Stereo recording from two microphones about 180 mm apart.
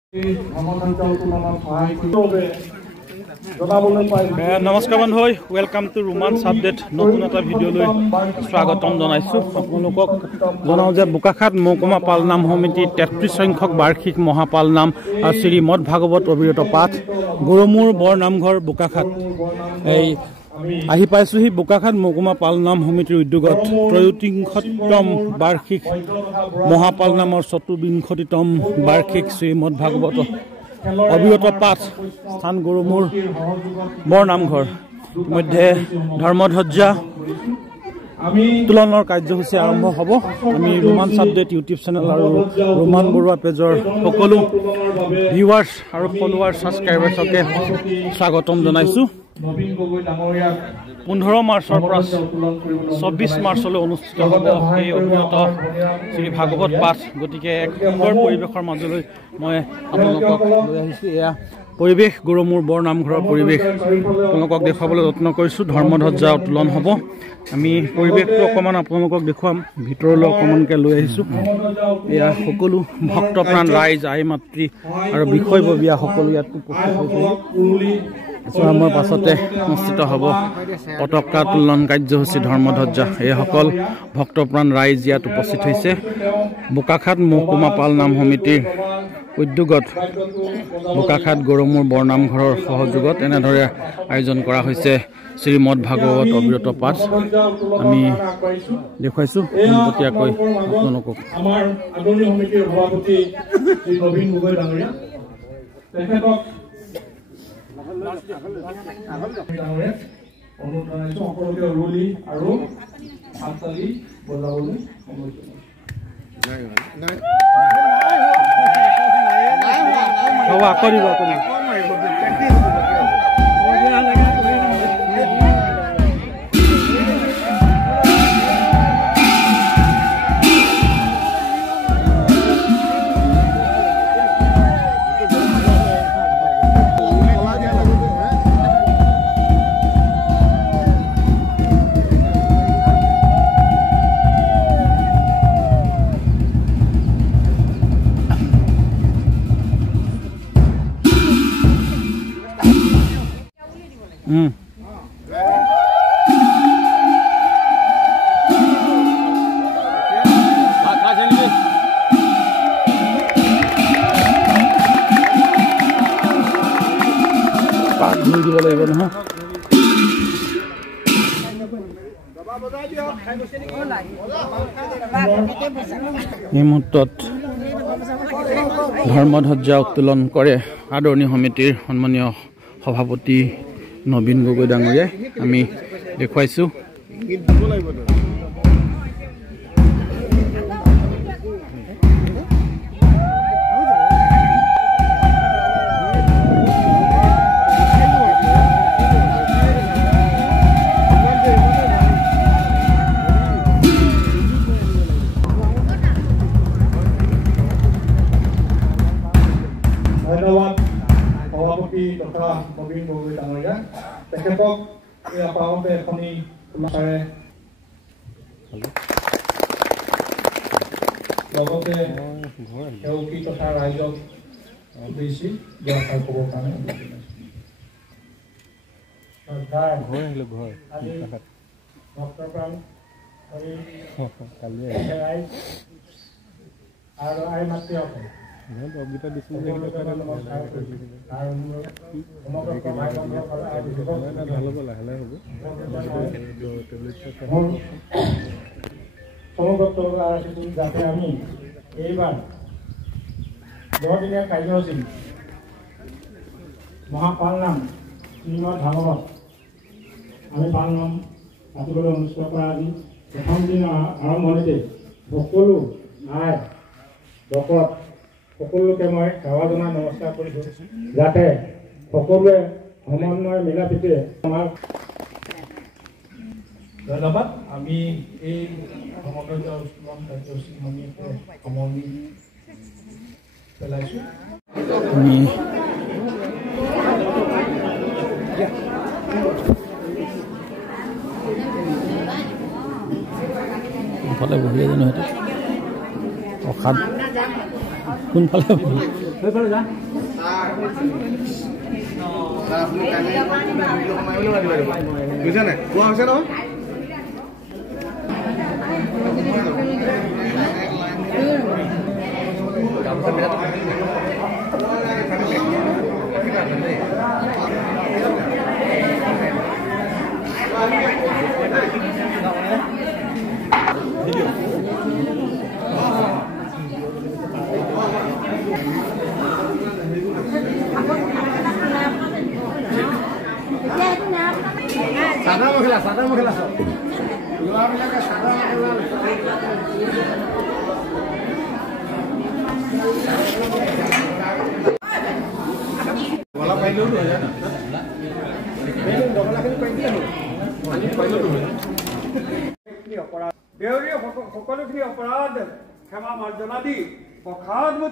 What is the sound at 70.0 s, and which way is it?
Speech, 5° right (ahead or behind).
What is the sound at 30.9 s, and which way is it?
A man's voice, 40° right (ahead or behind).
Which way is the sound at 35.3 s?
5° left (ahead or behind).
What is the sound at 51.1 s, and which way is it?
Speech, centre (ahead or behind).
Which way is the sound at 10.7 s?
20° left (ahead or behind).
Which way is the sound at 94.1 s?
Centre (ahead or behind).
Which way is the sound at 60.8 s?
40° left (ahead or behind).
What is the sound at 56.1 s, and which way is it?
Speech, centre (ahead or behind).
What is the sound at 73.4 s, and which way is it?
A man's voice, 5° right (ahead or behind).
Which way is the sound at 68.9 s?
20° right (ahead or behind).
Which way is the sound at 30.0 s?
30° right (ahead or behind).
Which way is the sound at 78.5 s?
10° right (ahead or behind).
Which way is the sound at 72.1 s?
20° left (ahead or behind).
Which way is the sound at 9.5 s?
40° left (ahead or behind).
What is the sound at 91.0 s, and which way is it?
A man's voice, 20° left (ahead or behind).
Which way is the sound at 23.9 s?
40° right (ahead or behind).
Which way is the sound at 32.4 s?
25° right (ahead or behind).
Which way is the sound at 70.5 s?
15° left (ahead or behind).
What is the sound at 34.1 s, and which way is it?
A man's voice, 10° right (ahead or behind).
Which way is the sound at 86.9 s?
5° left (ahead or behind).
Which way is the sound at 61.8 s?
5° left (ahead or behind).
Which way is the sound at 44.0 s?
5° right (ahead or behind).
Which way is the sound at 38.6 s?
15° right (ahead or behind).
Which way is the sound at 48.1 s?
30° left (ahead or behind).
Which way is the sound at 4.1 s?
5° left (ahead or behind).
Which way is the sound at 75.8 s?
20° right (ahead or behind).